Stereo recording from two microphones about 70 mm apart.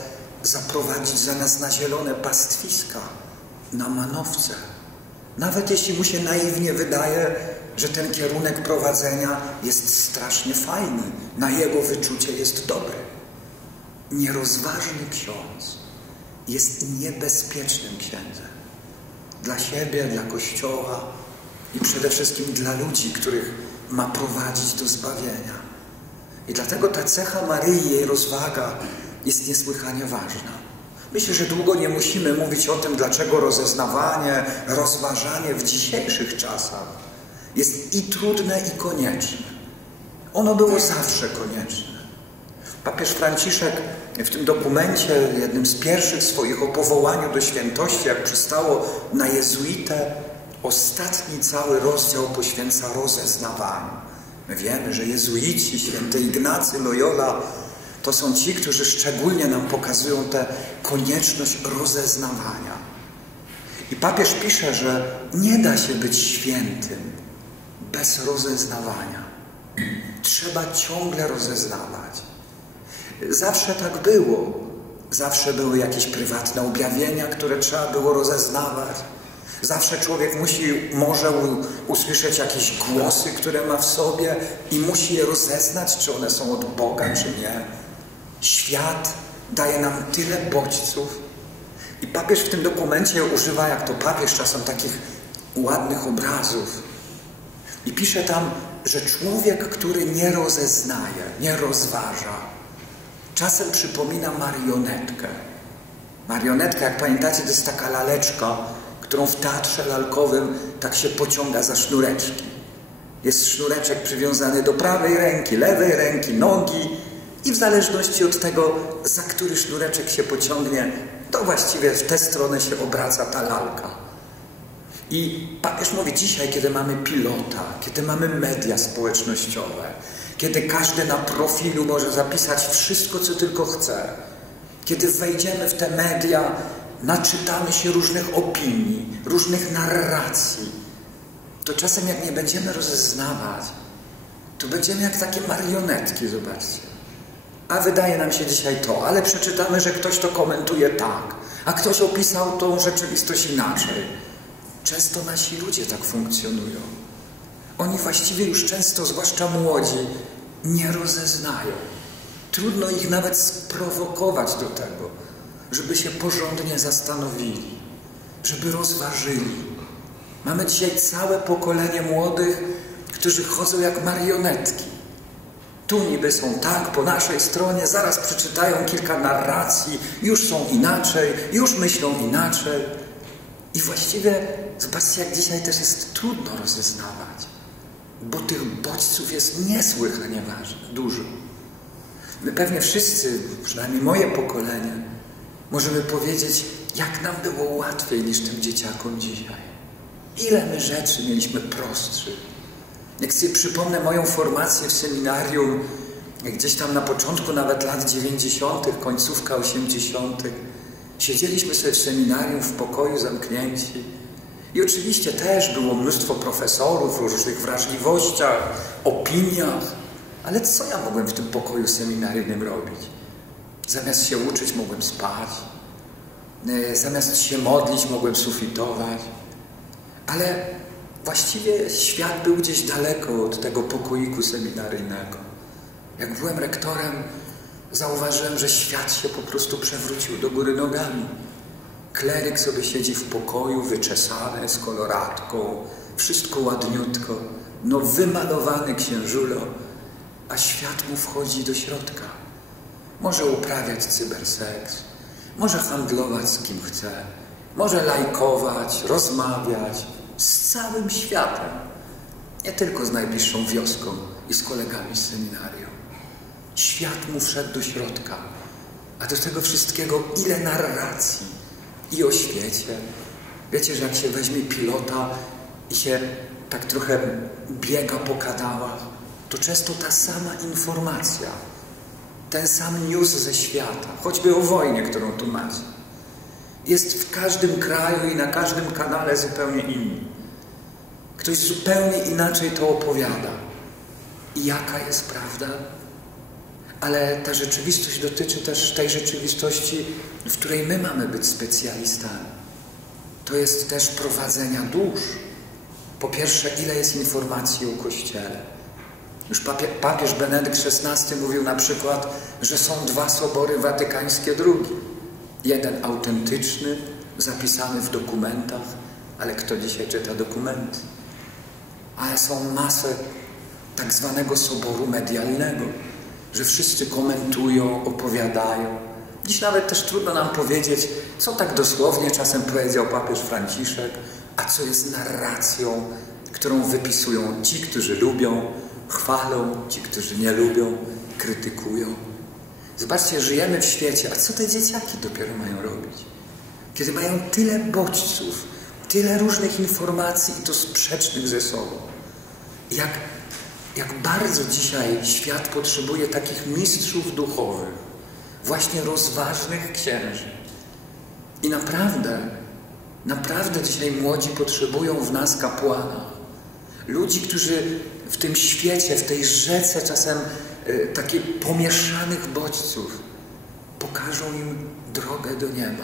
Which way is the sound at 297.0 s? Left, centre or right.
Left.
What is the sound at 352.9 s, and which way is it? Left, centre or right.
A man's voice, left.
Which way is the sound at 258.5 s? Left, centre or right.
Left.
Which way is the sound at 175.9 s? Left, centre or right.
Left.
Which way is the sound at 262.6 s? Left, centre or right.
Left.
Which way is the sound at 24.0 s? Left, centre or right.
Left.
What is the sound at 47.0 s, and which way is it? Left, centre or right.
A man's voice, left.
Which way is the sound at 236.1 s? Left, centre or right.
Left.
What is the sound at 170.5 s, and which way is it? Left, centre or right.
A man's voice, left.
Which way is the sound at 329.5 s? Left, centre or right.
Left.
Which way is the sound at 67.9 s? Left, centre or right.
Left.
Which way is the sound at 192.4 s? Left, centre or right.
Left.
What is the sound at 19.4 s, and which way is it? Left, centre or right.
A man's voice, left.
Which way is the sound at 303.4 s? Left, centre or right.
Left.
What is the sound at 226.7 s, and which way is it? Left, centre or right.
A man's voice, left.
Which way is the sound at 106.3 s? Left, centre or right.
Left.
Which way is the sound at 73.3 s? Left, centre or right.
Left.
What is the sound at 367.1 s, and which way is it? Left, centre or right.
Speech, left.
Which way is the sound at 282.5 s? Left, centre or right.
Left.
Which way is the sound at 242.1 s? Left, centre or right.
Left.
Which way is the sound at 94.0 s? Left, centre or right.
Left.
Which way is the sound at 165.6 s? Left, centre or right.
Left.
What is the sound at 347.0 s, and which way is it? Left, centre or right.
A man's voice, left.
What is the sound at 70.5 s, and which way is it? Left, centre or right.
A man's voice, left.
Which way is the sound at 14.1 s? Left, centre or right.
Left.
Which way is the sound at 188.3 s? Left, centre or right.
Left.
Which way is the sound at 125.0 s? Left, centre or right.
Left.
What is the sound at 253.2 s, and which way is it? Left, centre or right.
A man's voice, left.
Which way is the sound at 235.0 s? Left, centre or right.
Left.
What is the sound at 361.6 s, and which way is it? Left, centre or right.
Speech, left.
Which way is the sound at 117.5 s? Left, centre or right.
Left.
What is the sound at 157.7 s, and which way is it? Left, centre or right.
A man's voice, left.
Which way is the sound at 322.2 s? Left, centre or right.
Left.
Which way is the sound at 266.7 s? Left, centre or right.
Left.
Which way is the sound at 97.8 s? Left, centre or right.
Left.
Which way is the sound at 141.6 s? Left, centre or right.
Left.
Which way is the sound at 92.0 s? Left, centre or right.
Left.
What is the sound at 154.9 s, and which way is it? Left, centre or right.
A man's voice, left.